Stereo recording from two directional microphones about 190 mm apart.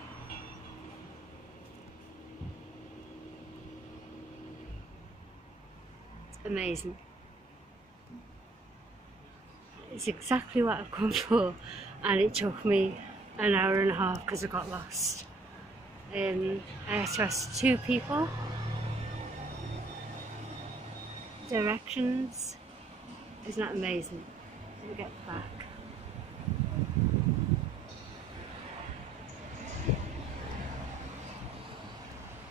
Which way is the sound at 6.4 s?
5° right (ahead or behind).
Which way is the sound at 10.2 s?
10° right (ahead or behind).